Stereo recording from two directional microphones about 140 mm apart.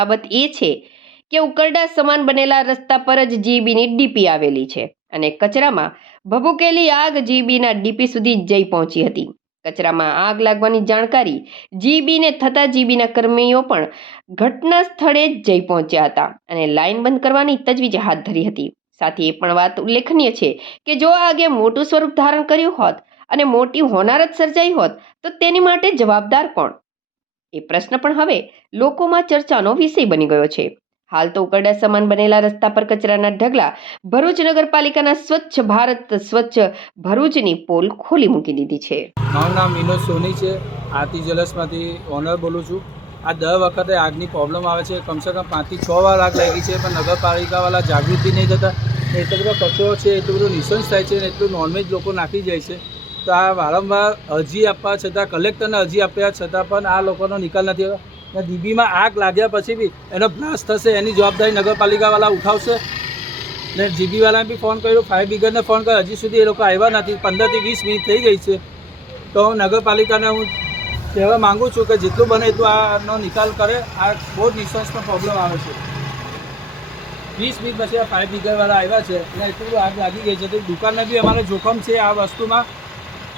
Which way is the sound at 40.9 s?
20° right (ahead or behind).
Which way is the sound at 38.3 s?
25° right (ahead or behind).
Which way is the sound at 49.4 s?
25° right (ahead or behind).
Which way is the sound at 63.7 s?
20° right (ahead or behind).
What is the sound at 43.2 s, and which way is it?
Speech, 15° right (ahead or behind).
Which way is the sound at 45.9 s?
15° right (ahead or behind).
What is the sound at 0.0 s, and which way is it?
A woman's voice, 40° right (ahead or behind).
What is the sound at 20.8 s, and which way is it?
Speech, 35° right (ahead or behind).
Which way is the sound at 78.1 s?
65° right (ahead or behind).